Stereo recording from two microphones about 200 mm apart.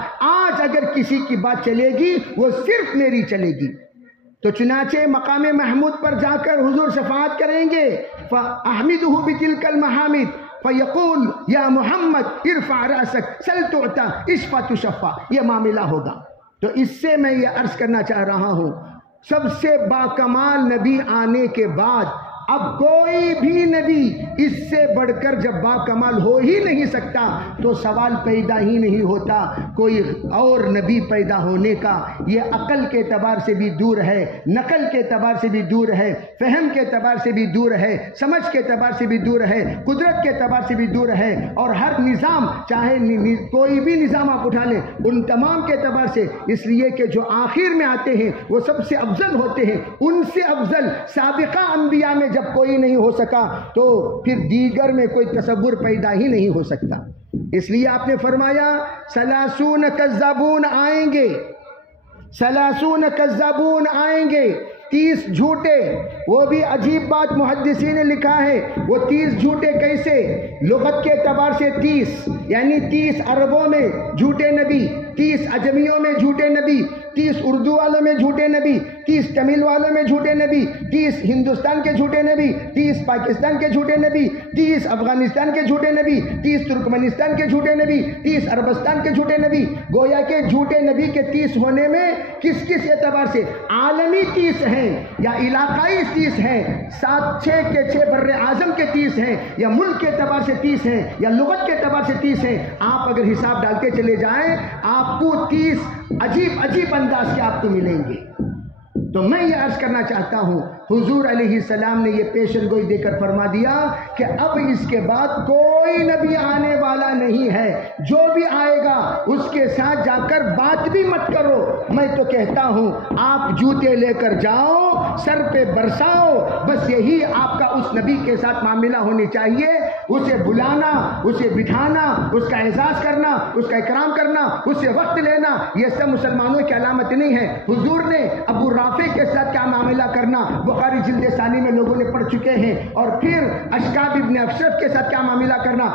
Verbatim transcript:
आज अगर किसी की बात चलेगी वो सिर्फ मेरी चलेगी। तो चुनाचे मकाम महमूद पर जाकर हुजूर शफाअत करेंगे, फ़अहमिदुहु बितिलकल महामिद फ़यक़ूल या मोहम्मद इरफ़ा रअसक सल तुअता इश्फ़ा तुशफ़ा, यह मामला होगा। तो इससे मैं ये अर्ज़ करना चाह रहा हूँ, सबसे बाकमाल नबी आने के बाद अब कोई भी नबी इससे बढ़कर जब बाकमाल हो ही नहीं सकता तो सवाल पैदा ही नहीं होता कोई और नबी पैदा होने का। ये अकल के एतबार से भी दूर है, नकल के एतबार से भी दूर है, फहम के एतबार से भी दूर है, समझ के एतबार से भी दूर है, कुदरत के एतबार से भी दूर है। और हर निज़ाम, चाहे नि, नि, कोई भी निज़ाम आप उठा लें, उन तमाम के एतबार से, इसलिए कि जो आखिर में आते हैं वो सबसे अफजल होते हैं। उनसे अफजल साबिका अंबिया में जब कोई नहीं हो सका तो फिर दीगर में कोई तसव्वुर पैदा ही नहीं हो सकता। इसलिए आपने फरमाया सलासून कज़्ज़ाबून आएंगे, सलासून कज़्ज़ाबून आएंगे, तीस झूठे। वो भी अजीब बात मुहद्दिसीन ने लिखा है, वो तीस झूठे कैसे? लुगत के एतबार से तीस यानी तीस अरबों में झूठे नबी, तीस अजमियों में झूठे नबी, तीस उर्दू वालों में झूठे नबी, तीस तमिल वालों में झूठे नबी, तीस हिंदुस्तान के झूठे नबी, तीस पाकिस्तान के झूठे नबी, तीस अफगानिस्तान के झूठे नबी, तीस तुर्कमेनिस्तान के झूठे नबी, तीस अरबस्तान के झूठे नबी। गोया के झूठे नबी के तीस होने में किस किस एतबार से? आलमी तीस हैं या इलाकाई तीस हैं, सात छः के छः बर्रे आजम के तीस हैं, या मुल्क के एतबार से तीस हैं, या लुगत के एतबार से तीस हैं। आप अगर हिसाब डालते चले जाएं आपको तीस अजीब अजीब अंदाज के आपको मिलेंगे। तो मैं ये अर्ज करना चाहता हूँ, हुजूर अलैहिस्सलाम ने ये पेशन गोई देकर फरमा दिया कि अब इसके बाद कोई नबी आने वाला नहीं है, जो भी आएगा उसके साथ जाकर बात भी मत करो। मैं तो कहता हूँ आप जूते लेकर जाओ, सर पे बरसाओ, बस यही आपका उस नबी के साथ मामला होनी चाहिए। उसे बुलाना, उसे बिठाना, उसका एहसास करना, उसका इकराम करना, उससे वक्त लेना, ये सब मुसलमानों की अलामत नहीं है। हुजूर ने अबू राफे के साथ क्या मामला करना बुखारी जिल्द सानी में लोगों ने पढ़ चुके हैं, और फिर अशकाब इब्न अफशफ के साथ क्या मामला करना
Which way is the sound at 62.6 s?
35° right (ahead or behind).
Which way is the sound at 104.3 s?
50° right (ahead or behind).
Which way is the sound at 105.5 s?
50° right (ahead or behind).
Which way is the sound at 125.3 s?
45° right (ahead or behind).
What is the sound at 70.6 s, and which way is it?
A man's voice, 35° right (ahead or behind).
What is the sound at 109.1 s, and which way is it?
A man's voice, 40° right (ahead or behind).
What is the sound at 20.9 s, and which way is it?
A man's voice, 50° right (ahead or behind).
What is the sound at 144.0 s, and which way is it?
A man's voice, 55° right (ahead or behind).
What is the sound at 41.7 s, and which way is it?
A man's voice, 40° right (ahead or behind).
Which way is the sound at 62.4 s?
35° right (ahead or behind).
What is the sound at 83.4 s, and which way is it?
A man's voice, 40° right (ahead or behind).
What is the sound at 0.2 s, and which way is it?
A man's voice, 40° right (ahead or behind).